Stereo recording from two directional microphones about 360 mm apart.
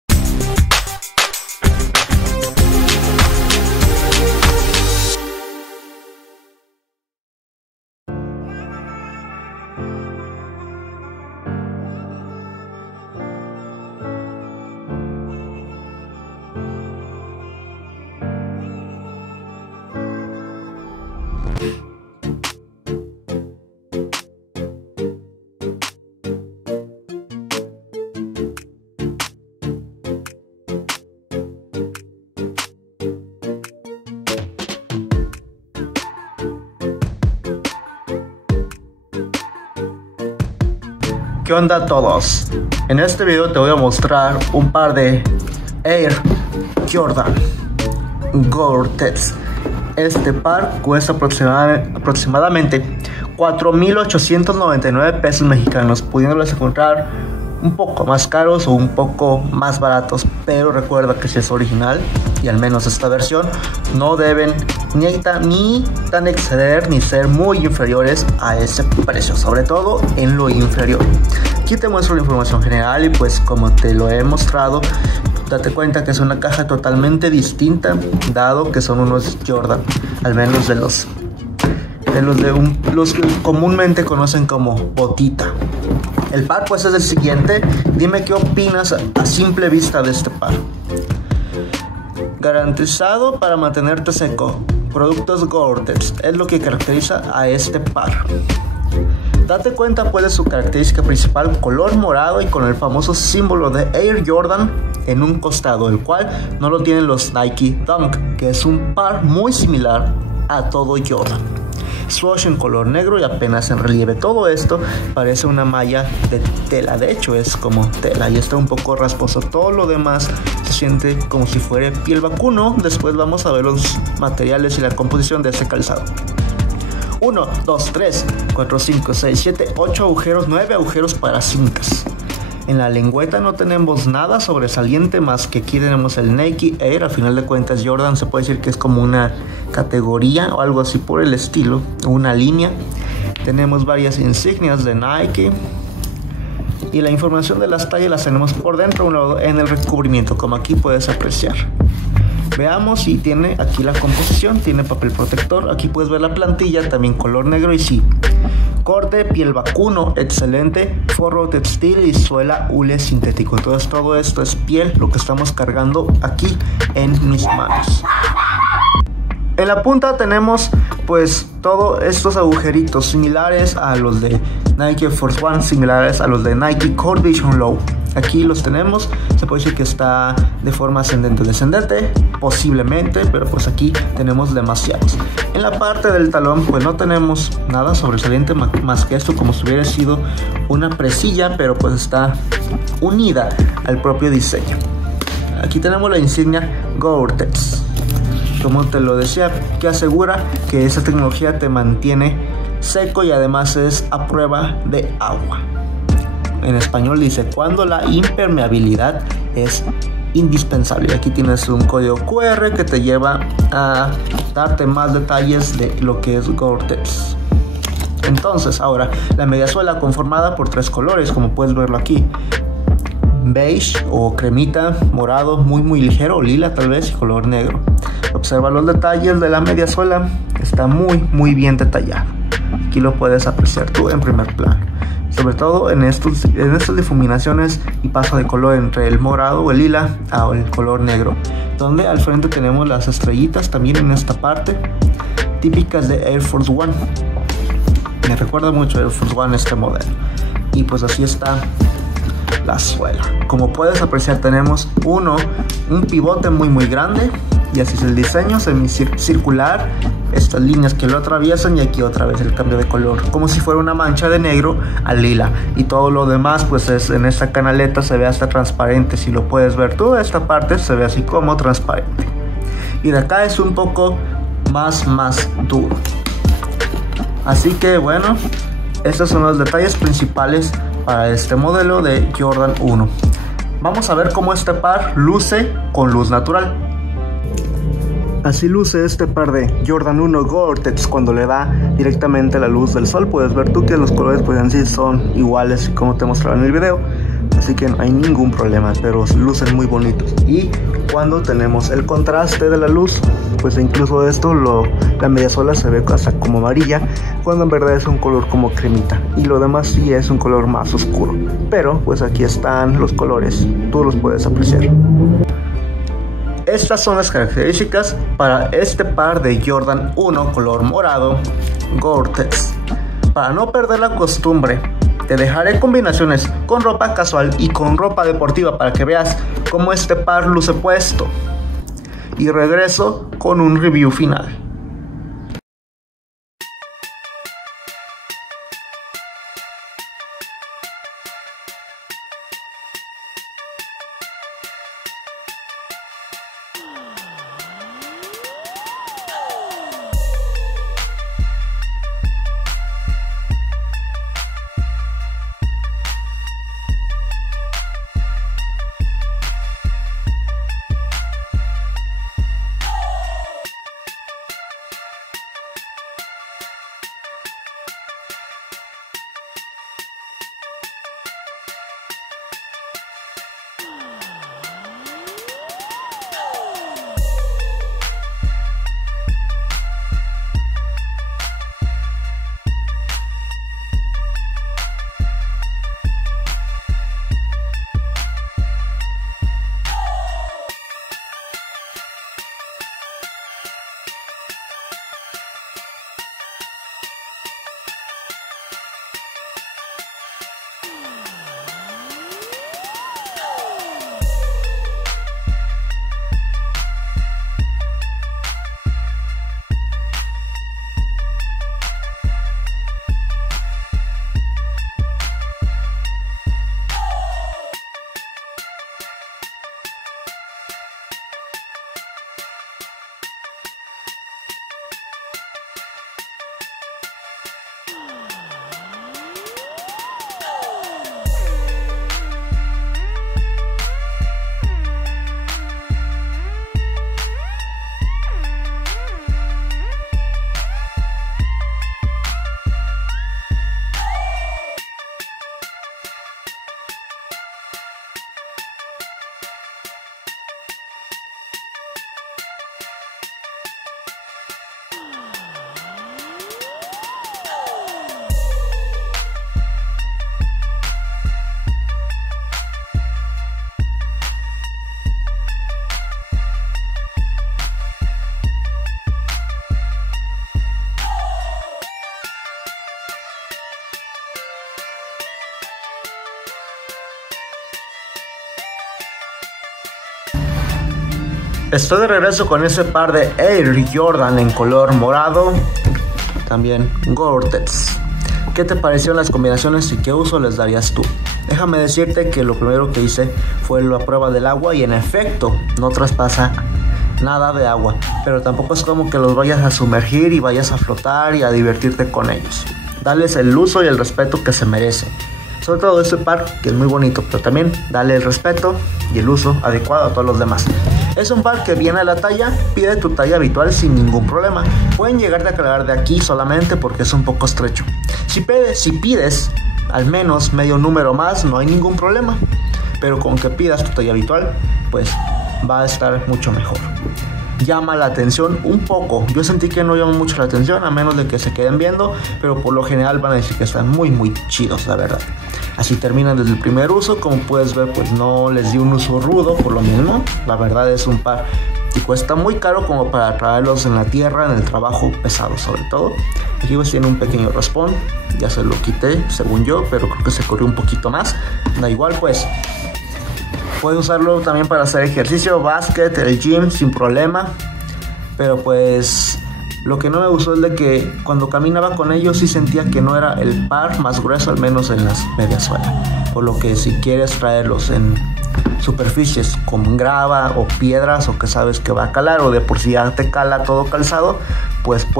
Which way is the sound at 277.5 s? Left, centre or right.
Centre.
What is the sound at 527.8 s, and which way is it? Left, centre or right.
Speech, centre.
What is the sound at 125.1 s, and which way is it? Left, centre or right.
Speech, centre.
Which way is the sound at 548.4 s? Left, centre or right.
Centre.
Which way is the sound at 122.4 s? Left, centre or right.
Right.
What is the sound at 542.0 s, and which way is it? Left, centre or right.
Speech, centre.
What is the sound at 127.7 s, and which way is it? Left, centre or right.
Speech, centre.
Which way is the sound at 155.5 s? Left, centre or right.
Centre.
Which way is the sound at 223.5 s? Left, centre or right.
Centre.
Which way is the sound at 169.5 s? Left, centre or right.
Centre.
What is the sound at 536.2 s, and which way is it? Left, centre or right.
Speech, centre.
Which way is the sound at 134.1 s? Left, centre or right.
Right.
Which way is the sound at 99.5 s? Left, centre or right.
Centre.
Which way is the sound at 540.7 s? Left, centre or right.
Centre.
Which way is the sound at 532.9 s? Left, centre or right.
Centre.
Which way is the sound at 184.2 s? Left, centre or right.
Centre.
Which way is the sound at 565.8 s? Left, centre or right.
Centre.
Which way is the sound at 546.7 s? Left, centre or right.
Centre.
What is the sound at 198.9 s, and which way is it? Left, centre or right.
Speech, centre.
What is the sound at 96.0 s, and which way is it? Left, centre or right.
Speech, centre.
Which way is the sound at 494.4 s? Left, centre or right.
Centre.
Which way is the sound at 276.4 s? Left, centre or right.
Centre.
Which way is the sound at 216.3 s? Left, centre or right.
Centre.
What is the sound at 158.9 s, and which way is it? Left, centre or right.
Speech, right.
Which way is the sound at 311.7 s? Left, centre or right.
Centre.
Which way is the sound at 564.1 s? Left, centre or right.
Centre.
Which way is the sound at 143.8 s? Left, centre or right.
Centre.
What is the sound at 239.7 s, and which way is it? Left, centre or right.
Speech, centre.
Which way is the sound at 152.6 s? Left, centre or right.
Right.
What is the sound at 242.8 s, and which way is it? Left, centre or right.
Speech, centre.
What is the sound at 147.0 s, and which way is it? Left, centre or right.
Speech, right.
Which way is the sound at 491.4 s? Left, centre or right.
Centre.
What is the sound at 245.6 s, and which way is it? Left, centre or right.
Speech, centre.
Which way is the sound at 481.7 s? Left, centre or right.
Centre.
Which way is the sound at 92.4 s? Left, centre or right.
Centre.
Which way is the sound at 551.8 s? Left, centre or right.
Centre.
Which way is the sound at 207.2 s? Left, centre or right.
Centre.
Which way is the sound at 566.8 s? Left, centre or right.
Centre.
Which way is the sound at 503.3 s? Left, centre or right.
Centre.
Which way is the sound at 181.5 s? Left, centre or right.
Centre.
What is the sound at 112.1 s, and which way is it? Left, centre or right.
Speech, right.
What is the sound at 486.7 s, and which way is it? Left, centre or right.
Speech, centre.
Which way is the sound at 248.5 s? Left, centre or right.
Centre.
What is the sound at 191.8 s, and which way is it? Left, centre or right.
Speech, centre.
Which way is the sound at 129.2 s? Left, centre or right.
Right.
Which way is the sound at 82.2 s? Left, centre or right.
Centre.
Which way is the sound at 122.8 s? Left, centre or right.
Centre.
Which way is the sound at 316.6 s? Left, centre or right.
Centre.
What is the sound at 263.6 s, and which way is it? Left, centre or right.
Speech, centre.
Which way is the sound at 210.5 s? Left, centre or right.
Centre.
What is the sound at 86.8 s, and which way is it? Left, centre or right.
Speech, centre.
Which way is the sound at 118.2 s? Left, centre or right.
Centre.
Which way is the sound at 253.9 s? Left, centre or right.
Centre.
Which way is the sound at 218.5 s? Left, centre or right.
Centre.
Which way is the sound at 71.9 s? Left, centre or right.
Centre.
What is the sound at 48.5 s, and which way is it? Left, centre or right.
Speech, centre.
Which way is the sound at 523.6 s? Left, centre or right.
Centre.